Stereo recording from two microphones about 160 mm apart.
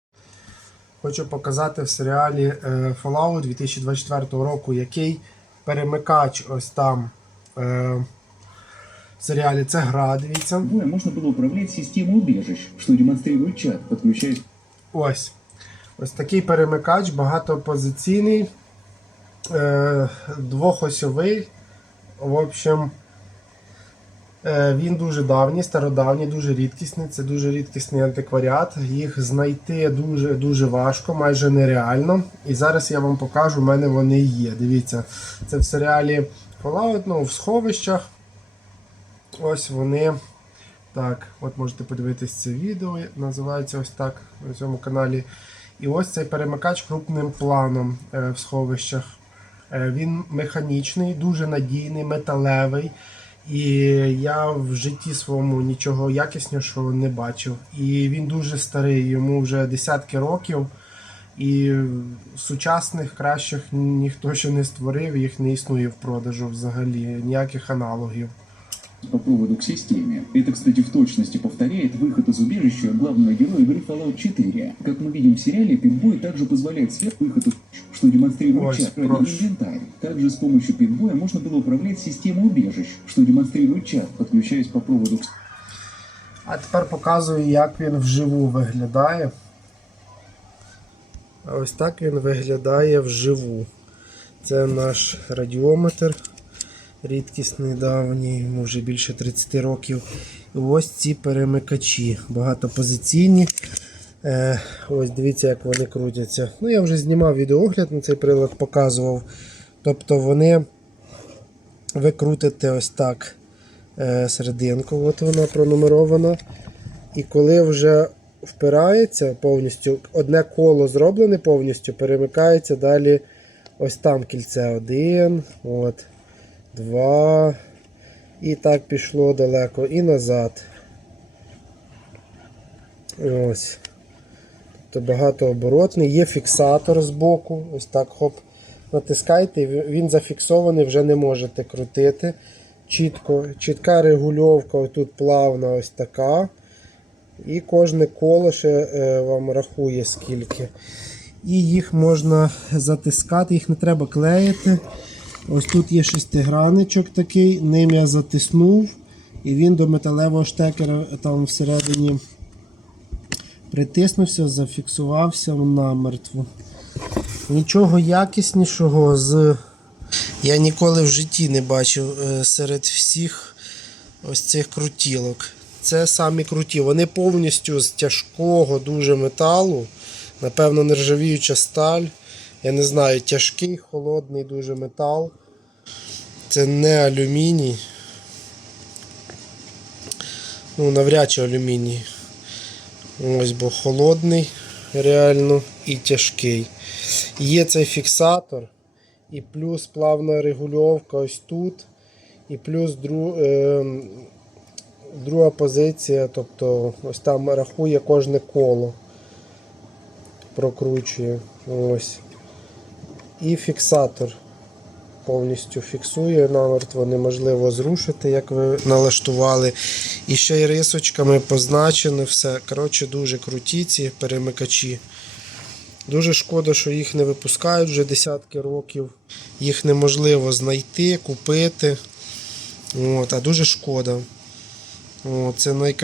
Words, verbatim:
Хочу показати в серіалі Fallout дві тисячі двадцять четвертого року, який перемикач ось там в серіалі. Це гра, дивіться. Можна було управляти системою убежищ, що демонструє чат, підключають. Ось. Ось такий перемикач, багатопозиційний, двохосьовий. В общем, він дуже давній, стародавній, дуже рідкісний. Це дуже рідкісний антикваріат. Їх знайти дуже, дуже важко, майже нереально. І зараз я вам покажу, в мене вони є. Дивіться, це в серіалі Fallout, ну, в сховищах. Ось вони. Так, от можете подивитись це відео, називається ось так на цьому каналі. І ось цей перемикач крупним планом в сховищах. Він механічний, дуже надійний, металевий. І я в житті своєму нічого якіснішого не бачив. І він дуже старий, йому вже десятки років. І сучасних, кращих ніхто ще не створив, їх не існує в продажу взагалі, ніяких аналогів. По поводу к системе. Это, кстати, в точности повторяет выход из убежища главного героя игры Fallout четыре. Как мы видим в сериале, Пит-Бой также позволяет сверх выходу, что демонстрирует чат и инвентарь. Также с помощью Пит-Боя можно было управлять системой убежищ, что демонстрирует чат, подключаясь по проводу к... А тепер показую, як він вживу виглядає. Ось так він виглядає вживу. Це наш радіометр. Рідкісний, давній, йому вже більше тридцяти років. І ось ці перемикачі, багатопозиційні. Е, ось дивіться, як вони крутяться. Ну, я вже знімав відеоогляд на цей прилад, показував. Тобто вони, ви крутите ось так е, серединку, от вона пронумерована. І коли вже впирається повністю, одне коло зроблене повністю, перемикається далі ось там кільце один, от. Два. І так пішло далеко. І назад. Ось. Тобто багатооборотний. Є фіксатор збоку. Ось так, хоп. Натискайте. Він зафіксований, вже не можете крутити. Чітко. Чітка регульовка. Ось тут плавна ось така. І кожне коло ще е, вам рахує скільки. І їх можна затискати. Їх не треба клеїти. Ось тут є шестигранничок такий, ним я затиснув, і він до металевого штекера там всередині притиснувся, зафіксувався намертво. Нічого якіснішого з... я ніколи в житті не бачив серед всіх ось цих крутілок. Це самі круті. Вони повністю з тяжкого дуже металу, напевно нержавіюча сталь. Я не знаю, тяжкий, холодний дуже метал. Це не алюміній. Ну, навряд чи алюміній. Ось, бо холодний реально і тяжкий. Є цей фіксатор. І плюс плавна регульовка ось тут. І плюс дру, е, друга позиція. Тобто ось там рахує кожне коло. Прокручує. Ось. І фіксатор повністю фіксує, намертво неможливо зрушити, як ви налаштували. І ще й рисочками позначено все. Коротше, дуже круті ці перемикачі. Дуже шкода, що їх не випускають вже десятки років. Їх неможливо знайти, купити. От, а дуже шкода. От, це найкраще.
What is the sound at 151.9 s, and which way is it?
Speech, 5° right (ahead or behind).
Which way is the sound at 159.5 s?
40° right (ahead or behind).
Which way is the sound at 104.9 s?
15° right (ahead or behind).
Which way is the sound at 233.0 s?
Centre (ahead or behind).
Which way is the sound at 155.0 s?
Centre (ahead or behind).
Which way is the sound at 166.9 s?
5° right (ahead or behind).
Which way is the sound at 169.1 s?
5° left (ahead or behind).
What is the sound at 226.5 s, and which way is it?
Speech, 5° right (ahead or behind).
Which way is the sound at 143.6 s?
10° right (ahead or behind).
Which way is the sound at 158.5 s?
25° right (ahead or behind).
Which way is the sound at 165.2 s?
40° right (ahead or behind).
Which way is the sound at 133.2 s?
20° right (ahead or behind).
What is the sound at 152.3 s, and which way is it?
Mantra, 5° right (ahead or behind).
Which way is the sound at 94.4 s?
15° right (ahead or behind).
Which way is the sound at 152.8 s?
15° right (ahead or behind).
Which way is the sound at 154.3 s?
5° right (ahead or behind).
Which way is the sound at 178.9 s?
5° right (ahead or behind).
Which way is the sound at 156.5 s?
40° right (ahead or behind).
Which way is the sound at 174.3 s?
Centre (ahead or behind).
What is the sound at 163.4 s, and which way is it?
Speech, 35° right (ahead or behind).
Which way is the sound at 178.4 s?
25° right (ahead or behind).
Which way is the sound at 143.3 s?
30° right (ahead or behind).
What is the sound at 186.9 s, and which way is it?
Speech, 5° left (ahead or behind).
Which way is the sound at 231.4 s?
10° right (ahead or behind).